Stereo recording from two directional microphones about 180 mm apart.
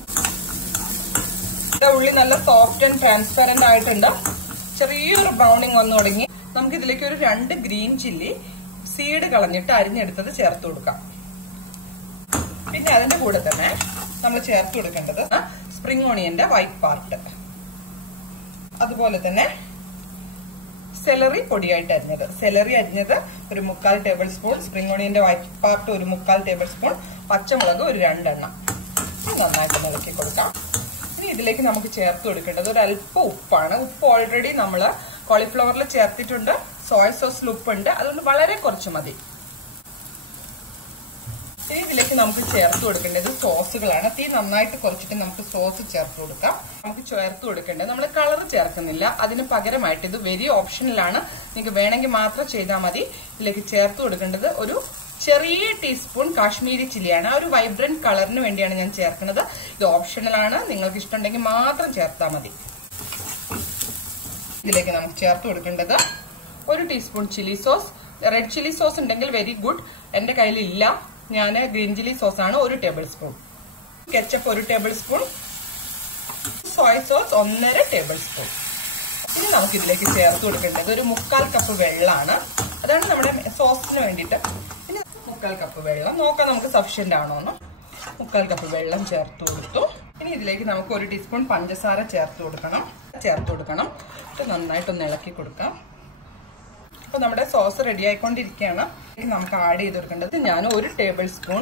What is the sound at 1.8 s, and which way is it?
Speech, 35° left (ahead or behind).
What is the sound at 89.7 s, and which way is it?
Music, 40° left (ahead or behind).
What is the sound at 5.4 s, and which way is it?
Speech, 30° left (ahead or behind).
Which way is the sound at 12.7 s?
35° left (ahead or behind).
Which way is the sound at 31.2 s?
40° left (ahead or behind).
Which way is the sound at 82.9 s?
35° left (ahead or behind).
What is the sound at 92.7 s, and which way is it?
Speech, 40° left (ahead or behind).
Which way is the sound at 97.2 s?
40° left (ahead or behind).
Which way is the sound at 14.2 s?
45° left (ahead or behind).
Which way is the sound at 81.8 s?
40° left (ahead or behind).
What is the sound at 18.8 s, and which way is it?
Speech, 40° left (ahead or behind).